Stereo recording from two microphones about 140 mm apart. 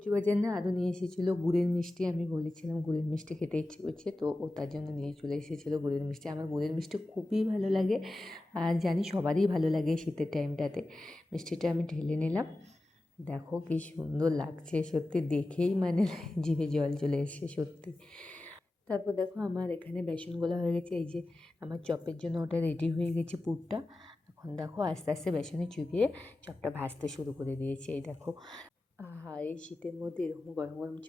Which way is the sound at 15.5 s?
5° left (ahead or behind).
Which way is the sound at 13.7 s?
10° left (ahead or behind).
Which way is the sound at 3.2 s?
5° left (ahead or behind).